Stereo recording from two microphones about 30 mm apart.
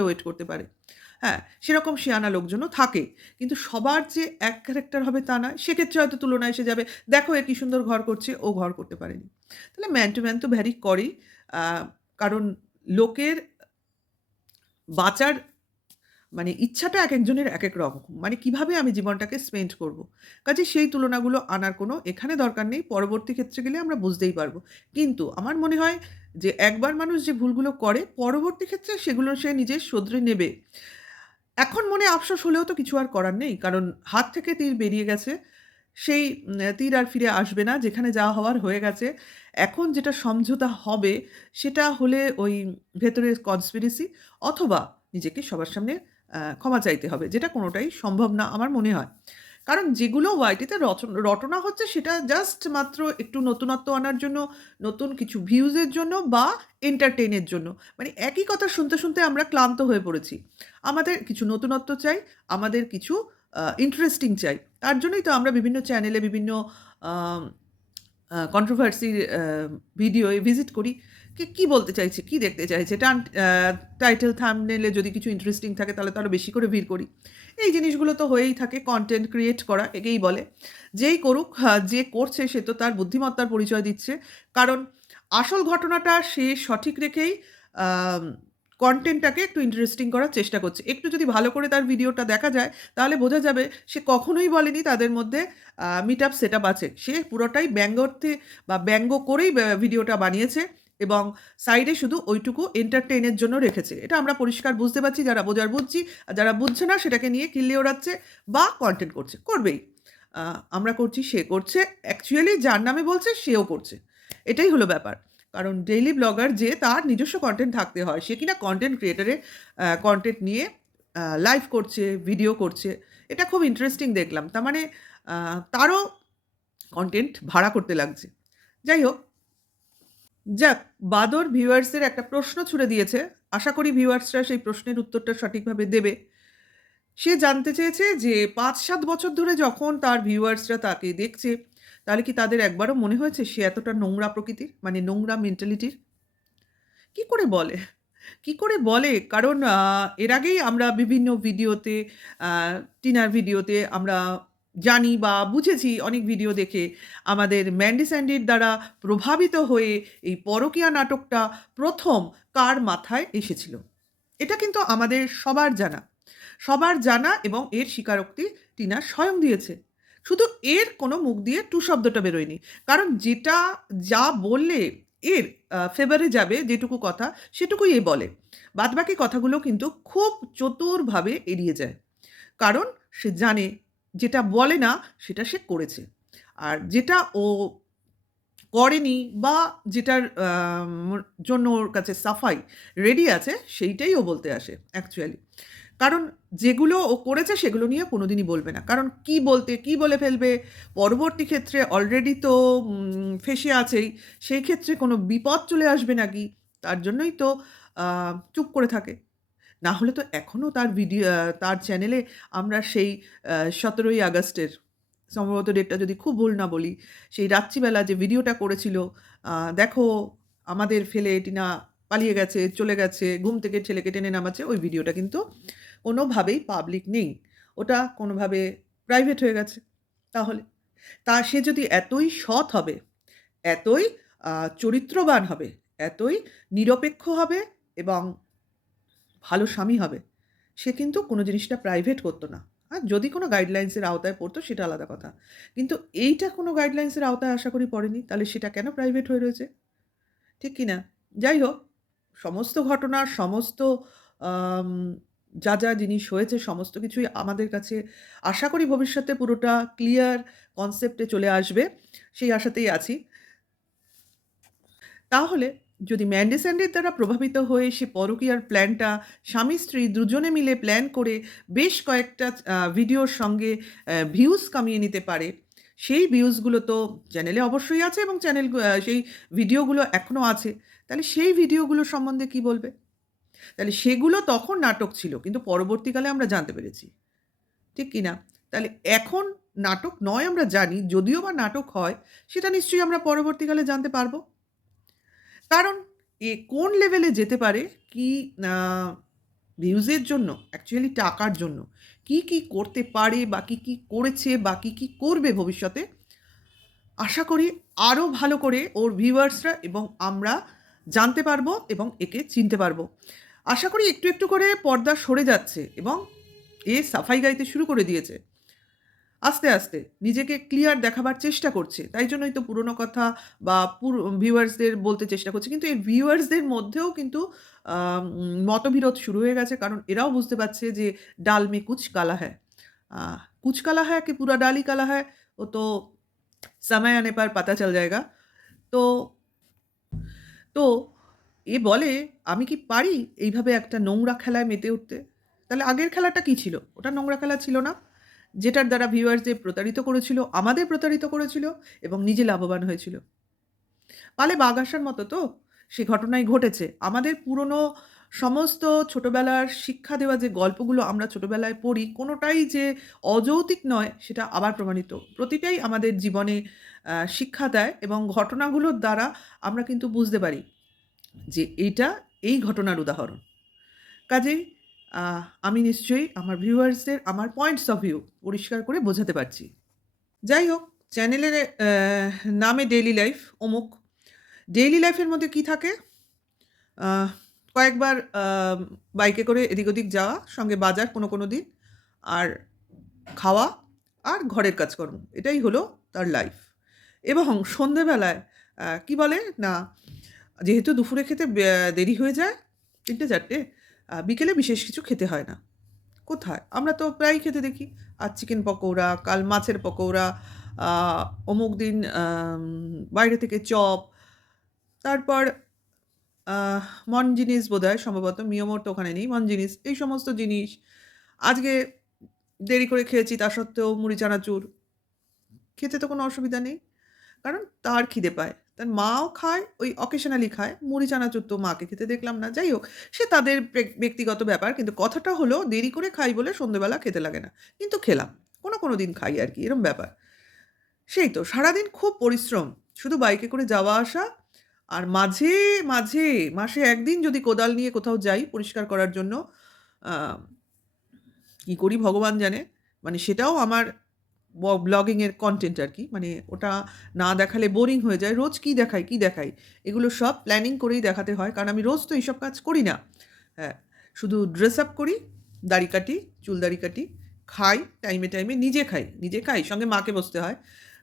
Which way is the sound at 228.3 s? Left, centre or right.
Right.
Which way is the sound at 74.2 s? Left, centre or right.
Right.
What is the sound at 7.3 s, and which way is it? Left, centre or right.
A woman's voice, right.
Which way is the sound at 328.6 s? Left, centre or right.
Right.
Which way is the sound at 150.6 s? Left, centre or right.
Right.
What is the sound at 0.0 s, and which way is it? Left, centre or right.
A woman's voice, right.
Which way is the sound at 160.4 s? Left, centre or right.
Right.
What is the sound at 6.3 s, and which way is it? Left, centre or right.
Speech, right.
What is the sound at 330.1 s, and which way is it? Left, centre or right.
Speech, right.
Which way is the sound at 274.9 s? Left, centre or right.
Right.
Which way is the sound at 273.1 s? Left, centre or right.
Right.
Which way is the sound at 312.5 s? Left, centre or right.
Right.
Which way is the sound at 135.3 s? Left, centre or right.
Right.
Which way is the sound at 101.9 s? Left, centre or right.
Right.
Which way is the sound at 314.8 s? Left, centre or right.
Right.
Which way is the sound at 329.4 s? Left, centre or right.
Right.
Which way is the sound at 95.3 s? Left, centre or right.
Right.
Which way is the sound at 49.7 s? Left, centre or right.
Right.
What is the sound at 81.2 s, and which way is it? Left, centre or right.
Speech, right.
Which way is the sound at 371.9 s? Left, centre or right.
Right.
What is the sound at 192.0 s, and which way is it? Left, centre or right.
A woman's voice, right.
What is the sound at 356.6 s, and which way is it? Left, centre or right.
Speech, right.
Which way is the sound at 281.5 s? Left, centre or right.
Right.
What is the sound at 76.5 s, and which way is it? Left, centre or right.
Speech, right.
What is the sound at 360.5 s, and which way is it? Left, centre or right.
Speech, right.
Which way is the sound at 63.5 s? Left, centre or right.
Right.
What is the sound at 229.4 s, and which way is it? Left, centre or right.
Speech, right.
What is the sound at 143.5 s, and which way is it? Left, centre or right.
Speech, right.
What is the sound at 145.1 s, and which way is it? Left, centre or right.
Speech, right.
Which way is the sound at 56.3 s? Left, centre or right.
Right.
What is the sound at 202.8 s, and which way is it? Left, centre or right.
Speech, right.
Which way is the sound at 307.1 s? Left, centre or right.
Right.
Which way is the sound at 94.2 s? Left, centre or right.
Right.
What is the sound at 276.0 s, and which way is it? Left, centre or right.
Speech, right.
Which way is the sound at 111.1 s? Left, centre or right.
Right.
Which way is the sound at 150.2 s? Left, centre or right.
Right.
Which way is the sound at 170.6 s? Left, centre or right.
Right.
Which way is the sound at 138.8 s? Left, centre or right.
Right.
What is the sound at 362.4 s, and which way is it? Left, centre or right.
Speech, right.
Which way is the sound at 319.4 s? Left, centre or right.
Right.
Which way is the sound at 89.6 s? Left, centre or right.
Right.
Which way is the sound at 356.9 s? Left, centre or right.
Right.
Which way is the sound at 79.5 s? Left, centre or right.
Right.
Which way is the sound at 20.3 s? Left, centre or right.
Right.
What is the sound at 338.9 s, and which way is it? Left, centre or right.
Speech, right.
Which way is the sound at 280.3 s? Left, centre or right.
Right.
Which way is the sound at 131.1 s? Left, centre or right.
Right.